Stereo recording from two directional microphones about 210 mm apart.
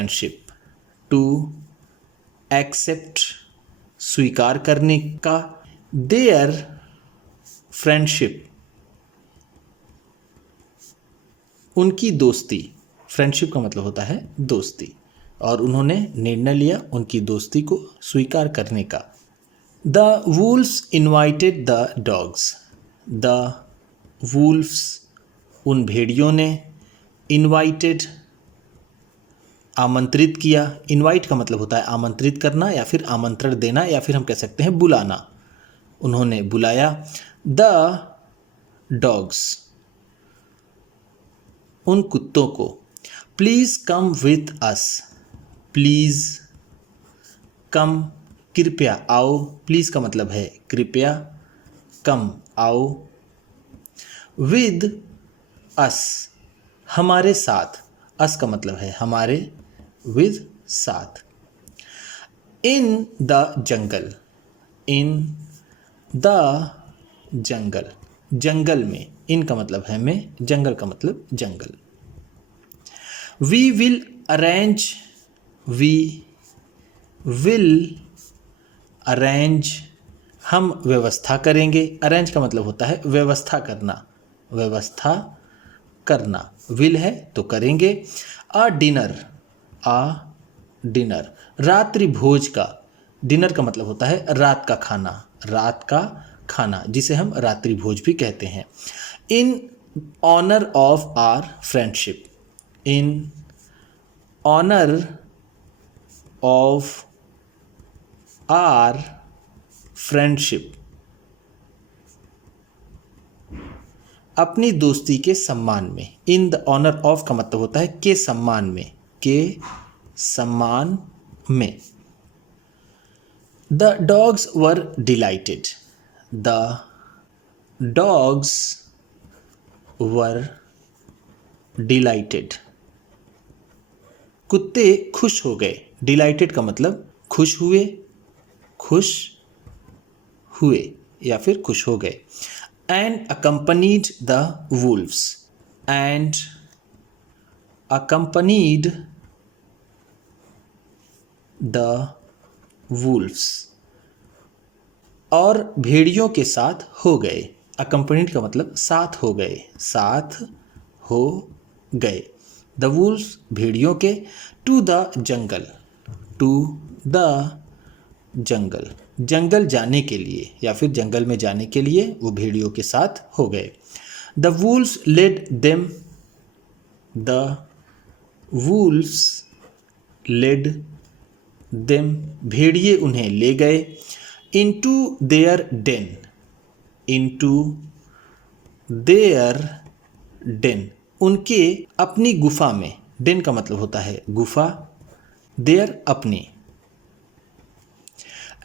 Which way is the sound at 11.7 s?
40° right (ahead or behind).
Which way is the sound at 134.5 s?
40° right (ahead or behind).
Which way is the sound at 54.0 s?
40° right (ahead or behind).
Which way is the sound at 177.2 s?
40° right (ahead or behind).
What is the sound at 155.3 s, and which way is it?
Speech, 40° right (ahead or behind).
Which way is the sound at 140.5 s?
40° right (ahead or behind).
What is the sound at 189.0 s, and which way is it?
Speech, 40° right (ahead or behind).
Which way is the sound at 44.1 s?
40° right (ahead or behind).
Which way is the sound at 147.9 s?
40° right (ahead or behind).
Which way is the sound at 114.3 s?
40° right (ahead or behind).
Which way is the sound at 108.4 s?
40° right (ahead or behind).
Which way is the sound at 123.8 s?
40° right (ahead or behind).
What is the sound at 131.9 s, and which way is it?
A man's voice, 40° right (ahead or behind).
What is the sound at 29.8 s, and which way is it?
Speech, 40° right (ahead or behind).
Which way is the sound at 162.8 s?
40° right (ahead or behind).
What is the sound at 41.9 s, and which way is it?
Speech, 40° right (ahead or behind).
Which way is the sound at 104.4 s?
40° right (ahead or behind).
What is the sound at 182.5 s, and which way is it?
Speech, 40° right (ahead or behind).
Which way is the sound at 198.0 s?
40° right (ahead or behind).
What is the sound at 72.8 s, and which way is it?
Speech, 35° right (ahead or behind).